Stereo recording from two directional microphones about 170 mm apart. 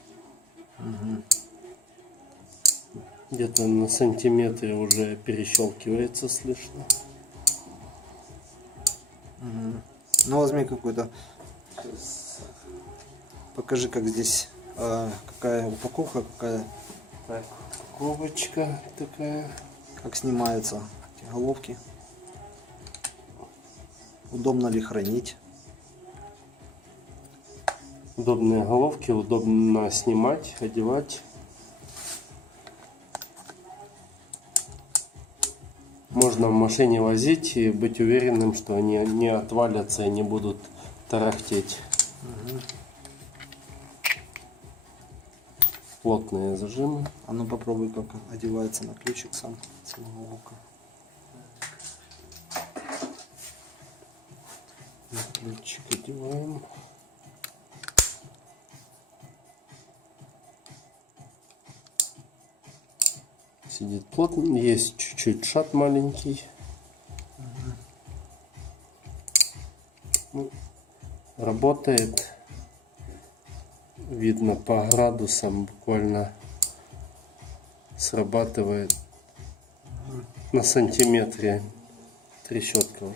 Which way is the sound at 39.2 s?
40° left (ahead or behind).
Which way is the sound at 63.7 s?
45° left (ahead or behind).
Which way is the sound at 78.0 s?
65° left (ahead or behind).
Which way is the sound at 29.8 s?
45° left (ahead or behind).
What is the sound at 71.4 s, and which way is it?
Speech, 50° left (ahead or behind).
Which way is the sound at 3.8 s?
55° left (ahead or behind).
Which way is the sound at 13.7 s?
Centre (ahead or behind).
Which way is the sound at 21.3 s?
Centre (ahead or behind).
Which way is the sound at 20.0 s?
Centre (ahead or behind).